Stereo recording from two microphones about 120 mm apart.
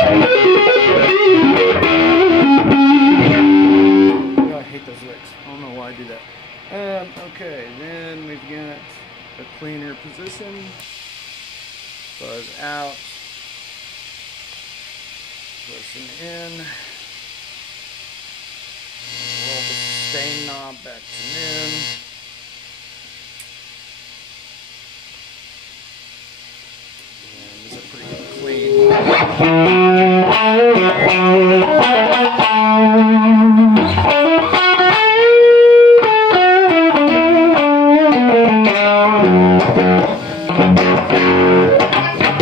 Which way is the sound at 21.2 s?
40° right (ahead or behind).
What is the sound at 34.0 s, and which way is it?
Music, 45° right (ahead or behind).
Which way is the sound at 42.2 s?
45° right (ahead or behind).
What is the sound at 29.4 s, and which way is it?
Music, 40° right (ahead or behind).